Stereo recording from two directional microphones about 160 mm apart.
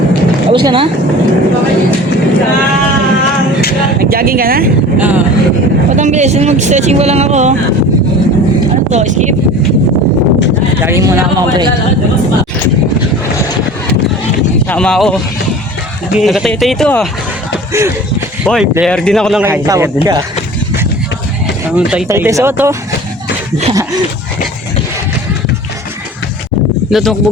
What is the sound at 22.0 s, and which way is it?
Speech, 15° right (ahead or behind).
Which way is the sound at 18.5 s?
Centre (ahead or behind).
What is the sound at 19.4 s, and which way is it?
Speech, 20° right (ahead or behind).